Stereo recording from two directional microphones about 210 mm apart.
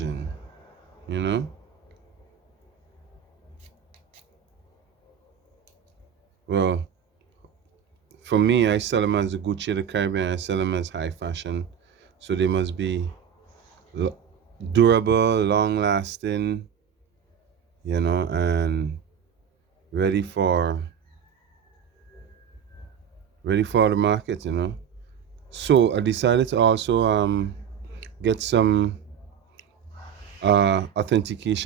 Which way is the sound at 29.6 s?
55° right (ahead or behind).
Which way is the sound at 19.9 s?
55° right (ahead or behind).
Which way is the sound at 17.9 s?
55° right (ahead or behind).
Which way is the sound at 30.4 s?
60° right (ahead or behind).